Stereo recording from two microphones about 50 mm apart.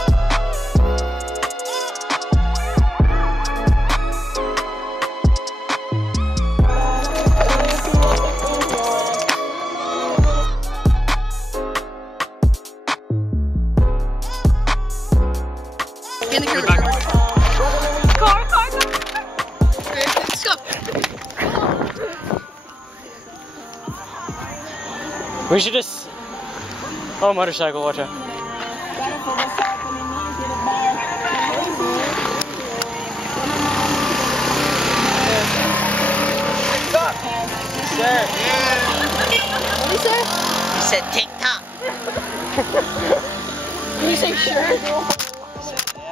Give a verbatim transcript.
In the car. Car, car, car. Let's go. We should just. Oh, motorcycle, watch out. TikTok. Sir. What did he say? He said TikTok. Did he say sure?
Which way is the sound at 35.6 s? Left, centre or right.
Left.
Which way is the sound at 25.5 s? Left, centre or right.
Centre.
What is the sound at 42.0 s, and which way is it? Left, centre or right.
Speech, right.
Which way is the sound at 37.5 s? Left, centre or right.
Centre.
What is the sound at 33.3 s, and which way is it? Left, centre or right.
Lawn mower, centre.